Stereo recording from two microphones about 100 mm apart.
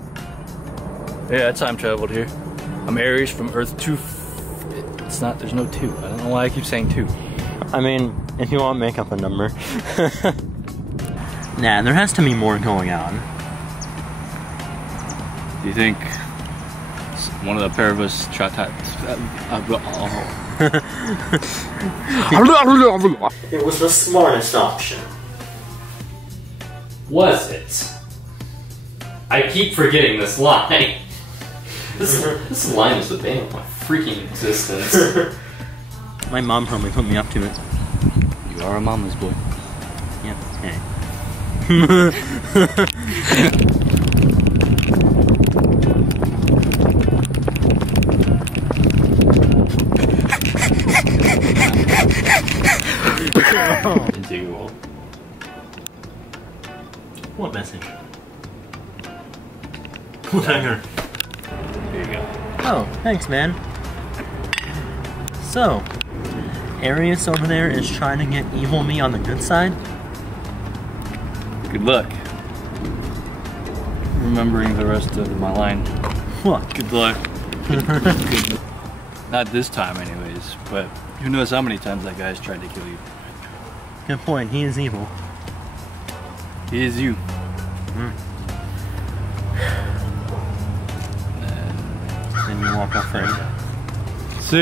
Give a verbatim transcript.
Yeah, I time traveled here. I'm Aries from Earth two. It's not, there's no two. I don't know why I keep saying two. I mean, if you want, make up a number. Nah, there has to be more going on. Do you think one of the pair of us shot at... It was the smartest option. Was it? I keep forgetting this line. This, this line is the bane of my freaking existence. My mom probably put me up to it. You are a mama's boy. Yep. Hey. What message? Cliffhanger. There you go. Oh, thanks, man. So, Aries over there is trying to get evil me on the good side? Good luck. Remembering the rest of my line. What? Good luck. Good. Not this time anyways, but who knows how many times that guy's tried to kill you. Good point, he is evil. He is you. Mm. And then you walk off frame.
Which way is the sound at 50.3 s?
Centre (ahead or behind).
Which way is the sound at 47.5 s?
15° left (ahead or behind).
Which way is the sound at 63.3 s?
5° left (ahead or behind).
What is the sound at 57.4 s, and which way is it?
Speech, centre (ahead or behind).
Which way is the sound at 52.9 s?
10° left (ahead or behind).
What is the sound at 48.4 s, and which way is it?
Vehicle, 25° left (ahead or behind).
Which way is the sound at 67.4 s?
Centre (ahead or behind).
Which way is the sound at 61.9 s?
Centre (ahead or behind).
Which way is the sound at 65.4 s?
Centre (ahead or behind).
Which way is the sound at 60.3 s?
Centre (ahead or behind).